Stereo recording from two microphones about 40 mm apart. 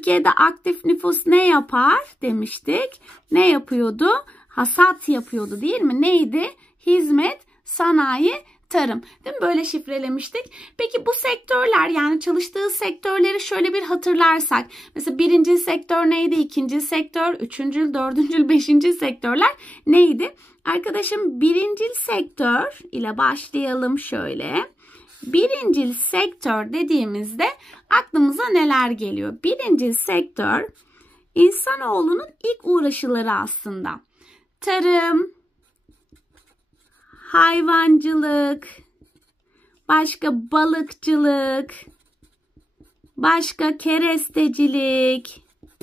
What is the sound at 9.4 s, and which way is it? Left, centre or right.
Speech, right.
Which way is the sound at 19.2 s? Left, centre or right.
Left.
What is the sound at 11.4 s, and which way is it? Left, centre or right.
Speech, right.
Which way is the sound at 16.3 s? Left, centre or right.
Centre.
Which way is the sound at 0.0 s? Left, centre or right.
Left.